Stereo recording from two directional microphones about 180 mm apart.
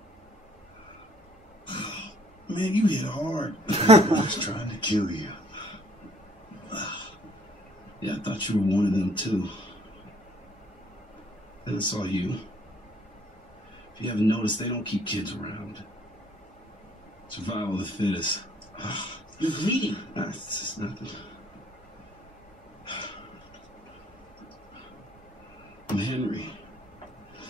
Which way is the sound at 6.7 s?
25° left (ahead or behind).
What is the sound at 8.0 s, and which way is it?
Speech, 25° left (ahead or behind).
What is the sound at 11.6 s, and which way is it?
Speech, 25° left (ahead or behind).